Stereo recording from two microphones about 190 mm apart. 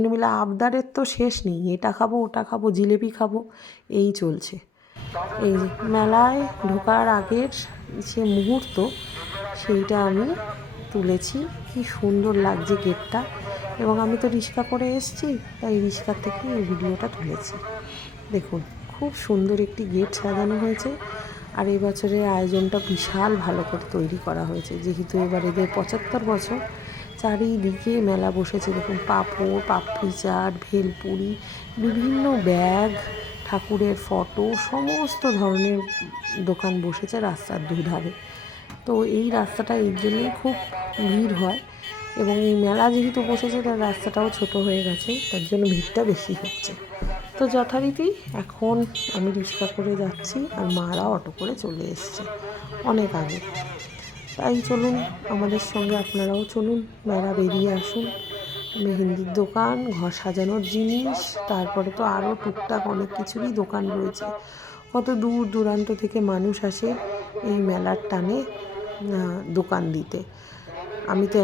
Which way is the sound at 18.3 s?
15° left (ahead or behind).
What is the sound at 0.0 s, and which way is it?
Speech, 15° left (ahead or behind).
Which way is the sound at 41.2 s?
25° left (ahead or behind).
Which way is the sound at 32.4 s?
20° left (ahead or behind).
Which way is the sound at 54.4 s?
15° left (ahead or behind).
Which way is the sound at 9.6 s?
20° left (ahead or behind).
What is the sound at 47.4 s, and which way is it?
Speech, 5° left (ahead or behind).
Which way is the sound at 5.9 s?
20° left (ahead or behind).